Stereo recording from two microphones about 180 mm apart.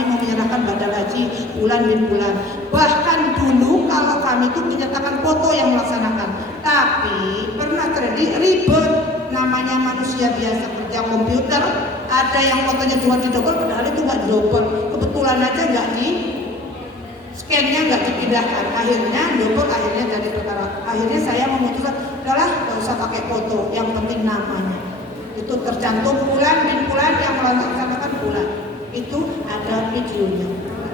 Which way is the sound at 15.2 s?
20° right (ahead or behind).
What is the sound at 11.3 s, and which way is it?
A man's voice, 20° right (ahead or behind).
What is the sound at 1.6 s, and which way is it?
Speech, 20° right (ahead or behind).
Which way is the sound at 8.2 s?
20° right (ahead or behind).